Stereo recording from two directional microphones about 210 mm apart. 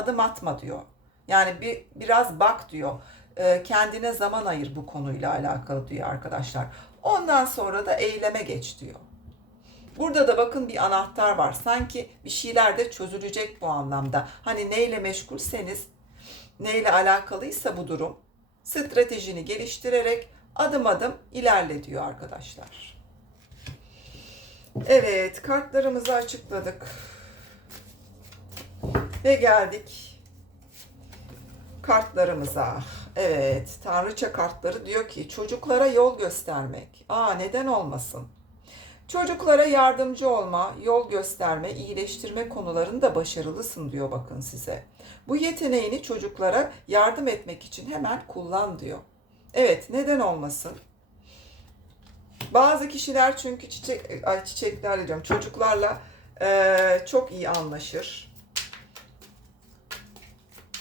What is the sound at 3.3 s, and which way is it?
Speech, 25° right (ahead or behind).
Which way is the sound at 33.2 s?
30° right (ahead or behind).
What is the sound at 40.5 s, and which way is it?
Speech, 25° right (ahead or behind).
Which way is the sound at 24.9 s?
35° right (ahead or behind).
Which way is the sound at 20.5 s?
25° right (ahead or behind).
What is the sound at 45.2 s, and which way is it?
Speech, 25° right (ahead or behind).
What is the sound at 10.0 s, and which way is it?
Speech, 30° right (ahead or behind).